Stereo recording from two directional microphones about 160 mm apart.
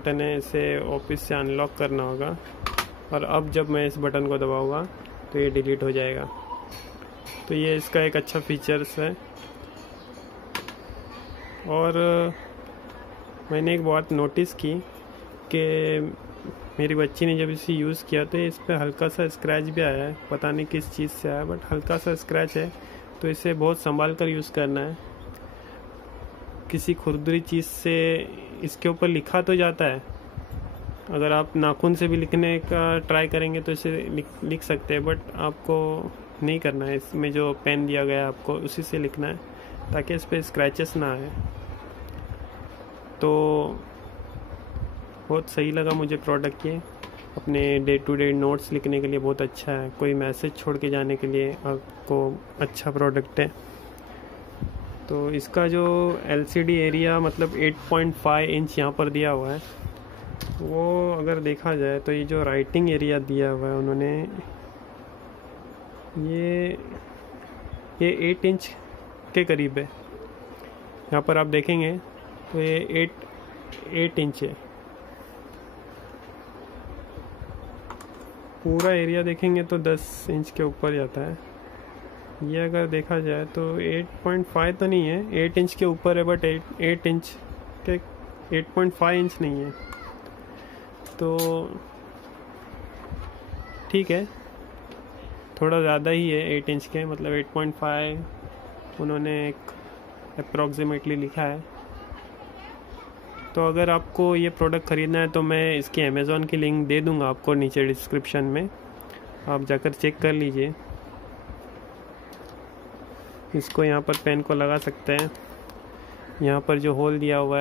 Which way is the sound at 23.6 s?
45° left (ahead or behind).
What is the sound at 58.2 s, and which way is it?
Speech, 40° left (ahead or behind).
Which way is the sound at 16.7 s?
65° left (ahead or behind).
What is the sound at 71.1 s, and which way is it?
Speech, 55° left (ahead or behind).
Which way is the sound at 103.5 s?
55° left (ahead or behind).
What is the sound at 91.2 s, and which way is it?
Speech, 35° left (ahead or behind).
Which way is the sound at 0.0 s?
40° left (ahead or behind).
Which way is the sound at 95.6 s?
45° left (ahead or behind).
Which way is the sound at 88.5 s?
70° left (ahead or behind).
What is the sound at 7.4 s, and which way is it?
Speech, 40° left (ahead or behind).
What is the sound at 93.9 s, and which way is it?
Speech, 40° left (ahead or behind).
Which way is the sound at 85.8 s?
40° left (ahead or behind).